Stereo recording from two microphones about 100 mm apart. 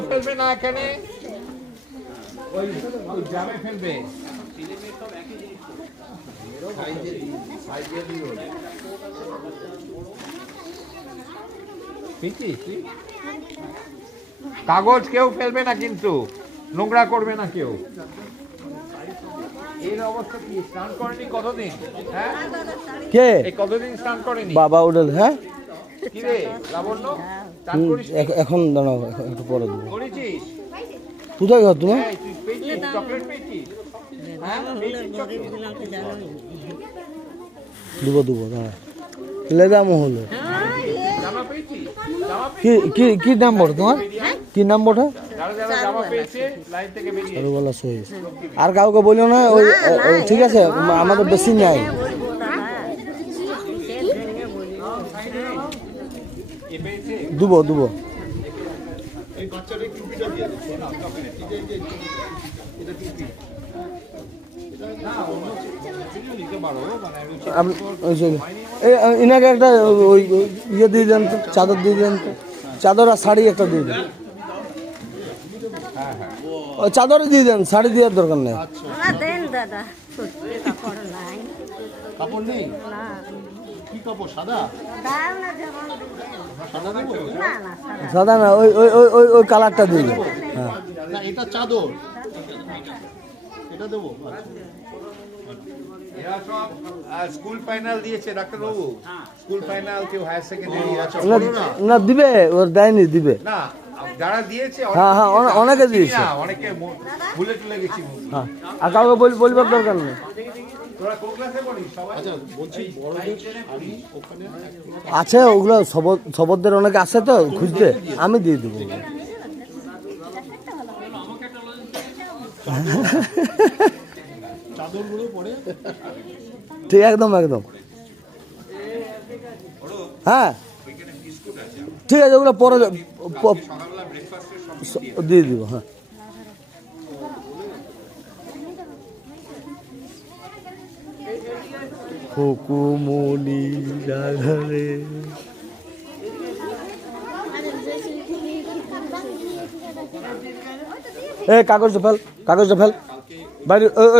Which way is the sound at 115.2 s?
35° right (ahead or behind).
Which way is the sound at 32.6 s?
75° right (ahead or behind).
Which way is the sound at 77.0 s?
90° right.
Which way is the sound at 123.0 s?
20° right (ahead or behind).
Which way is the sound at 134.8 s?
30° right (ahead or behind).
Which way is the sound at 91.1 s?
60° right (ahead or behind).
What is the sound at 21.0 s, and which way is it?
Speech, 10° left (ahead or behind).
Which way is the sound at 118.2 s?
15° right (ahead or behind).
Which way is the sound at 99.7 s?
25° right (ahead or behind).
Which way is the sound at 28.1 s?
90° right.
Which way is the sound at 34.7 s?
85° right.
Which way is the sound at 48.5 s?
90° right.